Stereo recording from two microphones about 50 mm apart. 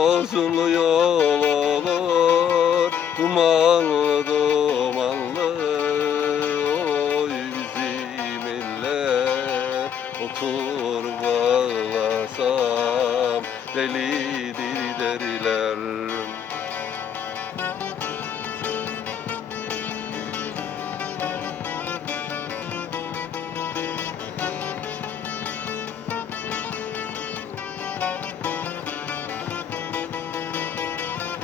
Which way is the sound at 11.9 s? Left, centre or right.
Left.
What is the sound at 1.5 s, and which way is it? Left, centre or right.
Music, centre.